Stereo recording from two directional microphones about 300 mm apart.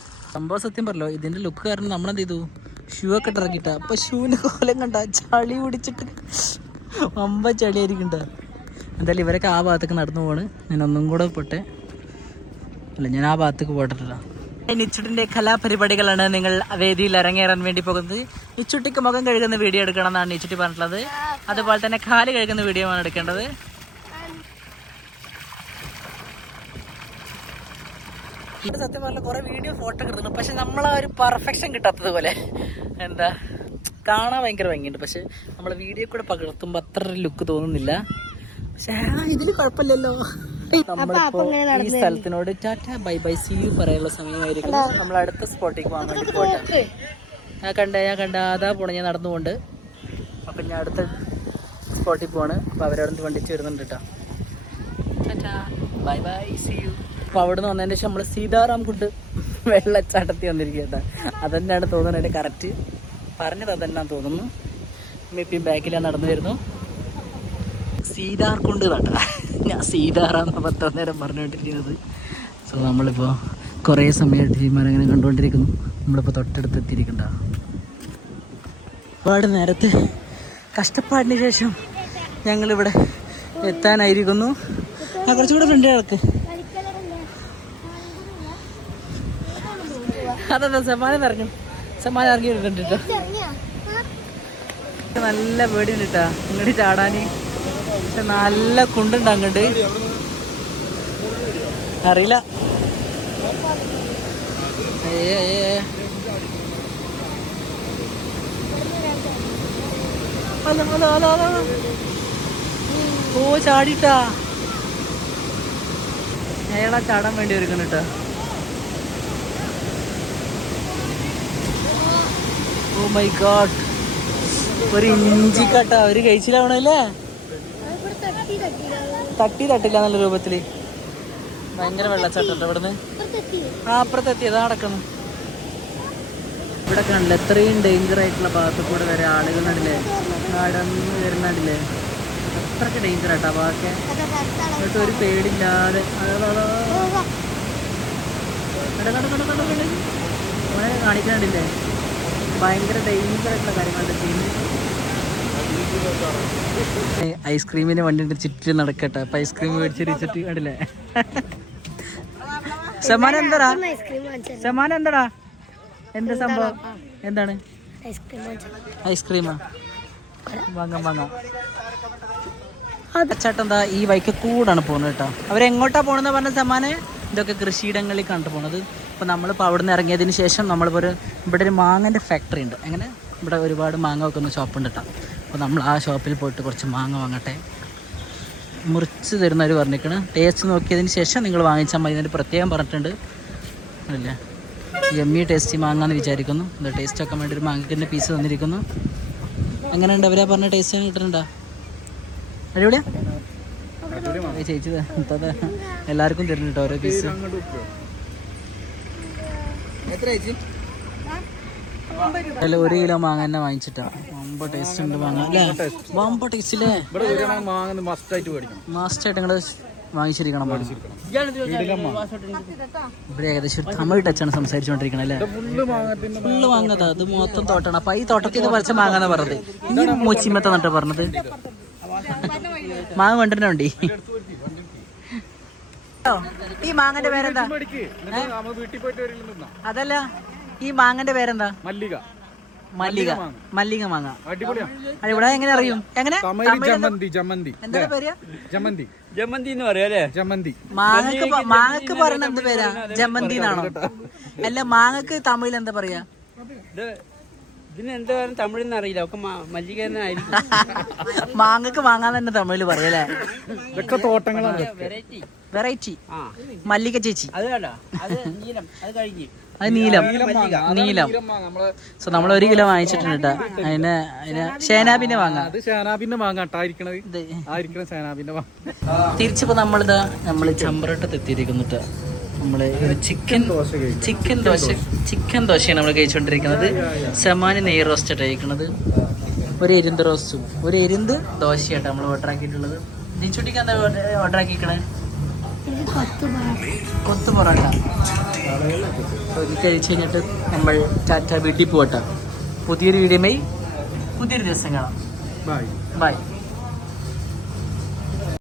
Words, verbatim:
സംഭവം സത്യം പറഞ്ഞല്ലോ, ഇതിൻ്റെ ലുക്ക് കാരണം നമ്മളെന്ത് ചെയ്തു, ഷൂ ഒക്കെ ഇട്ടിറങ്ങിട്ട. അപ്പം ഷൂവിൻ്റെ കോലം കണ്ട ചളി പിടിച്ചിട്ട് വമ്പ ചളിയായിരിക്കണ്ട. എന്തായാലും ഇവരൊക്കെ ആ ഭാഗത്തേക്ക് നടന്നു പോവാണ്. ഞാൻ ഒന്നും കൂടെ പോട്ടെ, അല്ല ഞാൻ ആ ഭാഗത്തേക്ക് പോയിട്ടില്ല. നിച്ചുട്ടിൻ്റെ കലാപരിപാടികളാണ് നിങ്ങൾ വേദിയിൽ ഇറങ്ങിയിറാൻ വേണ്ടി പോകുന്നത്. നിച്ചുട്ടിക്ക് മുഖം കഴുകുന്ന വീഡിയോ എടുക്കണം എന്നാണ് നിച്ചുട്ടി പറഞ്ഞിട്ടുള്ളത്. അതുപോലെ തന്നെ കാല് കഴുകുന്ന വീഡിയോ ആണ് എടുക്കേണ്ടത്. സത്യം പറഞ്ഞാൽ കുറെ വീഡിയോ ഫോട്ടോ ഒക്കെ എടുക്കണം, പക്ഷെ നമ്മളാ ഒരു പെർഫെക്ഷൻ കിട്ടാത്തത് പോലെ. എന്താ കാണാൻ ഭയങ്കര ഭംഗിയുണ്ട്, പക്ഷെ നമ്മൾ വീഡിയോ കൂടെ പകർത്തുമ്പോൾ അത്ര ലുക്ക് തോന്നുന്നില്ല. പക്ഷെ ഇതിൽ കുഴപ്പമില്ലല്ലോ. നമ്മളിപ്പോ ഈ സ്ഥലത്തിനോട് Tata bye bye C U പറയാനുള്ള സമയമായിരിക്കും. നമ്മൾ അടുത്ത സ്പോട്ടിലേക്ക് പോകാൻ വേണ്ടി പോട്ടെ. ഞാൻ കണ്ട ഞാൻ കണ്ട അതാ പോണ ഞാൻ നടന്നുകൊണ്ട്. അപ്പം ഞാൻ അടുത്ത സ്പോട്ടിൽ പോവാണ്. അപ്പോൾ അവരവിടെ നിന്ന് വണ്ടിച്ച് വരുന്നുണ്ട് കേട്ടോ. Tata bye bye C U. അപ്പോൾ അവിടെ നിന്ന് വന്നതിന് ശേഷം നമ്മൾ സീതാറാം കുണ്ട് വെള്ളച്ചാട്ടത്തിൽ വന്നിരിക്കുക കേട്ടോ. അതന്നെയാണ് തോന്നുന്നത് കറക്റ്റ് പറഞ്ഞത്, അതന്നെ തോന്നുന്നു. ഇപ്പം ബാക്കിലാണ് നടന്നു വരുന്നു. സീതാർകുണ്ട് കേട്ടോ. ഞാൻ സീതാറാം പത്താം നേരം പറഞ്ഞുകൊണ്ടിരിക്കുന്നത്. സോ നമ്മളിപ്പോൾ കുറേ സമയമായിട്ട് ഈ മരങ്ങനെ കണ്ടുകൊണ്ടിരിക്കുന്നു. നമ്മളിപ്പോൾ തൊട്ടടുത്ത് എത്തിയിരിക്കണ്ട. ഒരുപാട് നേരത്തെ കഷ്ടപ്പാടിന് ശേഷം ഞങ്ങളിവിടെ എത്താനായിരിക്കുന്നു. ആ കുറച്ചുകൂടെ ഫ്രണ്ട് കിടക്ക്. അതെന്താ സമാനം പറഞ്ഞു, സമാനം ഇറങ്ങി കണ്ടിട്ടോ. നല്ല പേടിയുണ്ട് കേട്ടാ ഇങ്ങോട്ട് ചാടാൻ. പക്ഷെ നല്ല കുണ്ടുണ്ട് അങ്ങോട്ട്, അറിയില്ല. ഏ ഓ ചാടിട്ടാ അയാളാ ചാടാൻ വേണ്ടി ഒരുക്കണം കേട്ടോ. ഓ മൈ ഗോഡ്, ഒരു ഇഞ്ചി കട്ട ഒരു കഴിച്ചിലാവണല്ലേ. തട്ടി തട്ടില്ല എന്നുള്ള രൂപത്തില് ഭയങ്കര വെള്ളച്ചാട്ടം ഇവിടുന്ന്. ആ അപ്പുറത്തെത്തി അതാ നടക്കുന്നു. ഇവിടെ കണ്ടില്ല എത്രയും ഡേഞ്ചർ ആയിട്ടുള്ള ഭാഗത്ത് കൂടെ വരെ ആളുകൾ നടില്ലേ, നടന്ന് വരുന്നടില്ലേ. അത്രയ്ക്ക് ഡേഞ്ചർ ആട്ടോ ആ ഭാഗമൊക്കെ. എന്നിട്ട് ഒരു പേടില്ലാതെ അങ്ങനെ കാണിക്കാണ്ടില്ലേ. ഭയങ്കര ഡേഞ്ചർ ആയിട്ടുള്ള കാര്യങ്ങളാണ് ചെയ്യുന്നത്. ഐസ്ക്രീമിന് വണ്ടിന്റെ ചുറ്റും നടക്കട്ടെ. അപ്പൊ ഐസ്ക്രീം മേടിച്ചിട്ട് കണ്ടില്ലേ. സമാനം എന്താടാ, സമാനം എന്താടാ എന്താ സംഭവം? എന്താണ്? ഐസ്ക്രീമാ? വാങ്ങാം വാങ്ങാം. ചേട്ടൻ എന്താ ഈ വൈക്കക്കൂടാണ് പോകുന്നത് കേട്ടോ. അവരെങ്ങോട്ടാ പോകണമെന്ന് പറഞ്ഞ സമ്മാനെ ഇതൊക്കെ കൃഷിയിടങ്ങളിൽ കണ്ടു പോണത്. അപ്പോൾ നമ്മളിപ്പോൾ അവിടെ നിന്ന് ഇറങ്ങിയതിന് ശേഷം നമ്മളിപ്പോൾ ഒരു ഇവിടെ ഒരു മാങ്ങൻ്റെ ഫാക്ടറി ഉണ്ട്. അങ്ങനെ ഇവിടെ ഒരുപാട് മാങ്ങ വെക്കുന്ന ഷോപ്പുണ്ട് കേട്ടോ. അപ്പോൾ നമ്മൾ ആ ഷോപ്പിൽ പോയിട്ട് കുറച്ച് മാങ്ങ വാങ്ങട്ടെ. മുറിച്ച് തരുന്നവർ പറഞ്ഞിരിക്കണം ടേസ്റ്റ് നോക്കിയതിന് ശേഷം നിങ്ങൾ വാങ്ങിച്ചാൽ മതി എന്നൊരു പ്രത്യേകം പറഞ്ഞിട്ടുണ്ട് അല്ലേ. യമ്മി ടേസ്റ്റി മാങ്ങ എന്ന് വിചാരിക്കുന്നു. എന്താ ടേസ്റ്റ് ഒക്കെ വേണ്ടി ഒരു മാങ്ങക്കിൻ്റെ പീസ് തന്നിരിക്കുന്നു. എങ്ങനെയുണ്ട് അവരാ പറഞ്ഞ ടേസ്റ്റ് കിട്ടുന്നുണ്ടോ? അടിപൊളിയാ? ചേച്ചി അതെ എല്ലാവർക്കും തരുന്നു കേട്ടോ ഓരോ പീസ്. അല്ല ഒരു കിലോ മാങ്ങ തന്നെ വാങ്ങിച്ചിട്ടാ. വമ്പ ടേസ്റ്റ് ഉണ്ട് മാങ്ങ അല്ലേ? വമ്പ ടേസ്റ്റ് അല്ലേ? മസ്റ്റായിട്ട് നിങ്ങൾ വാങ്ങിച്ചിരിക്കണം. ഇവിടെ ഏകദേശം ഒരു തമിഴ് ടച്ചാണ് സംസാരിച്ചുകൊണ്ടിരിക്കണം അല്ലേ? ഫുള്ള് മാങ്ങ അത് മൊത്തം തോട്ടാണ്. അപ്പൊ ഈ തോട്ടത്തിൽ നിന്ന് പറിച്ച മാങ്ങ എന്നാ പറഞ്ഞത്. ഇനി മോച്ചിമത്ത നട്ടാ പറഞ്ഞത്. മാങ്ങ കൊണ്ടുതന്നെ ഉണ്ട്. ഈ മാങ്ങന്റെ പേരെന്താ? അതല്ല ഈ മാങ്ങന്റെ പേരെന്താ? മല്ലിക. മല്ലിക മല്ലിക മാങ്ങ ഇവിടെ എങ്ങനെ അറിയും? എങ്ങനെ മാങ്ങക്ക് മാങ്ങക്ക് പറയണ എന്ത് പേരാ? ജമന്തി എന്നാണോ? അല്ല മാങ്ങക്ക് തമിഴിൽ എന്താ പറയാ? ഇതിനെന്താ തമിഴ്ന്ന് അറിയില്ല. ഒക്കെ മല്ലിക തന്നെ ആയിരിക്കും. മാങ്ങക്ക് മാങ്ങാൻ തന്നെ തമിഴില് പറയല്ലേ? വെറൈറ്റി വെറൈറ്റി മല്ലിക ചേച്ചി. അത് നീലം നീലം. സോ നമ്മൾ ഒരു കിലോ വാങ്ങിച്ചിട്ടുണ്ട് കേട്ടോ. അതിന് അതിന് ഷേനാബിന്റെ വാങ്ങാം. തിരിച്ചിപ്പോ നമ്മളിതാ നമ്മള് ചമ്പ്രട്ടത്ത് എത്തിയിരിക്കുന്നു കേട്ടോ. നമ്മള് ചിക്കൻ ചിക്കൻ ദോശ ചിക്കൻ ദോശയാണ് നമ്മൾ കഴിച്ചുകൊണ്ടിരിക്കുന്നത്. സമാനി നെയ് റോസ്റ്റാണ് കഴിക്കുന്നത്. ഒരു എരിന്ത് റോസ്റ്റും ഒരു എരിന്ത് ദോശയാട്ടോ നമ്മൾ ഓർഡർ ആക്കിയിട്ടുള്ളത്. നീച്ചുട്ടിക്ക് എന്താ ഓർഡർ ആക്കിക്കണേ? കൊത്തു പൊറോട്ട. കഴിച്ചു കഴിഞ്ഞിട്ട് നമ്മൾ ടാറ്റ വീട്ടിൽ പോകട്ടെ. പുതിയൊരു വീഡിയോയുമായി പുതിയൊരു ദിവസം കാണാം. Bye bye.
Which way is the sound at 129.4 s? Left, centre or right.
Centre.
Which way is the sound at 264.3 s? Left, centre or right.
Left.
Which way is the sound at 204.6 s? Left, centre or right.
Centre.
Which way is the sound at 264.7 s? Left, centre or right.
Centre.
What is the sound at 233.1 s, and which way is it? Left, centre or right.
Speech, centre.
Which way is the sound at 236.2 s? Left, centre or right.
Centre.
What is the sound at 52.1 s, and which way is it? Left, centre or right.
Speech, centre.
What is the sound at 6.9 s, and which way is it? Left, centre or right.
Speech, centre.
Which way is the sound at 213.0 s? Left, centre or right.
Centre.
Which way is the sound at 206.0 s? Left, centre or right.
Centre.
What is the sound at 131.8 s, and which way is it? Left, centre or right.
Speech, centre.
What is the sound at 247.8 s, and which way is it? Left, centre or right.
A man's voice, centre.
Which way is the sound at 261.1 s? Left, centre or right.
Centre.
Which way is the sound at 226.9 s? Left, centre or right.
Centre.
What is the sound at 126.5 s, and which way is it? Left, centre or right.
Speech, centre.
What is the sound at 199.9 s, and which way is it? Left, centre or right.
A man's voice, centre.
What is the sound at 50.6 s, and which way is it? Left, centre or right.
Speech, centre.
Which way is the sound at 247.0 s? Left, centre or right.
Left.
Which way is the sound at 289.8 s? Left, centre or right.
Centre.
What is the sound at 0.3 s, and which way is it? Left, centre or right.
Speech, centre.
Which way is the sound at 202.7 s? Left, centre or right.
Centre.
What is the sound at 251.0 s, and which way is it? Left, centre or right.
A man's voice, centre.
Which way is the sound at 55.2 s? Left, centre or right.
Centre.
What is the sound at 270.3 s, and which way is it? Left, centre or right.
A man's voice, left.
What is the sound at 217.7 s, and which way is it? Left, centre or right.
Speech, centre.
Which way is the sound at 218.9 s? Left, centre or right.
Centre.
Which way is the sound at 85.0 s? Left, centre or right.
Left.